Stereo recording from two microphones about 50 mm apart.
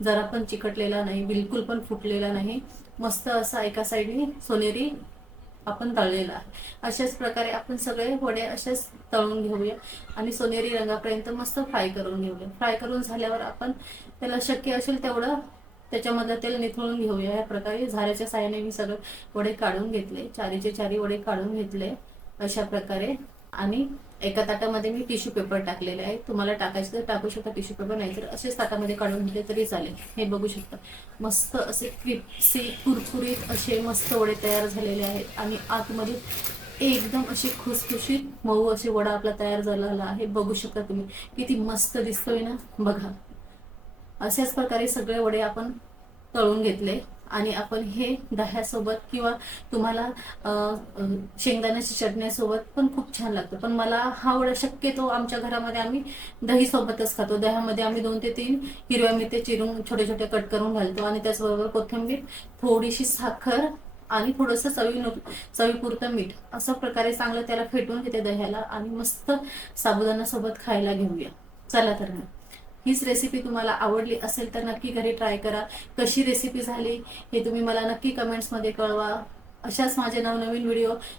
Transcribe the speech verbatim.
जरा पण चिकटलेला नाही, बिलकुल पण फुटलेला नाही, मस्त असा एका साईडने सोनेरी आपण तळलेला आहे. अशाच प्रकारे आपण सगळे वडे अशाच तळून घेऊया आणि सोनेरी रंगापर्यंत मस्त फ्राय करून घेऊया. फ्राय करून झाल्यावर आपण त्याला शक्य असेल तेवढं त्याच्यामध्ये तेल निथळून घेऊया. या प्रकारे झाऱ्याच्या साहाय्याने मी सगळे वडे काढून घेतले, चारीचे चारी वडे काढून घेतले अशा प्रकारे. आणि एका ताटामध्ये मी टिश्यू पेपर टाकलेले आहे, तुम्हाला टाकायचं तर टाकू शकता टिश्यू पेपर, नाहीतर असेच ताटामध्ये काढून घेतले तरी चालेल. हे बघू शकता मस्त असे क्रिस्पी कुरकुरीत असे मस्त वडे तयार झालेले आहेत आणि आतमध्ये एकदम असे खुसखुशीत मऊ असे वडा आपला तयार झालेला आहे. बघू शकता तुम्ही किती मस्त दिसतोय ना, बघा. अशाच प्रकारे सगळे वडे आपण तळून घेतले आणि आपण हे दह्यासोबत किंवा तुम्हाला शेंगदाण्याची चटणीसोबत पण खूप छान लागतं. पण मला हा वडा शक्यतो आमच्या घरामध्ये आम्ही दही सोबतच खातो. दह्यामध्ये आम्ही दोन ते तीन हिरव्या मिरच्या चिरून छोटे छोटे कट करून घालतो आणि त्याचबरोबर कोथिंबीर, थोडीशी साखर आणि थोडंसं चवी चवीपुरतं मीठ, अशा प्रकारे चांगलं त्याला फेटून घेते दह्याला आणि मस्त साबुदाण्यासोबत खायला घेऊया. चला तर मग हीच रेसिपी तुम्हाला आवडली असेल तर नक्की घरी ट्राय करा. कशी रेसिपी झाली हे तुम्ही मला नक्की कमेंट्समध्ये कळवा. अशाच माझे नवनवीन व्हिडिओ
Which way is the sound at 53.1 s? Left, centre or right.
Right.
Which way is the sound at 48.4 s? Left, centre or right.
Right.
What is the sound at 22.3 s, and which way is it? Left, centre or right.
Speech, right.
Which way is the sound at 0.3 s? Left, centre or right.
Right.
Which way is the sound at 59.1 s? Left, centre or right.
Right.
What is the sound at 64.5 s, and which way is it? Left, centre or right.
A woman's voice, right.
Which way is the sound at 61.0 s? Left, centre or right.
Right.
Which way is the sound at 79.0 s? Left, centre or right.
Right.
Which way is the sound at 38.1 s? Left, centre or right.
Right.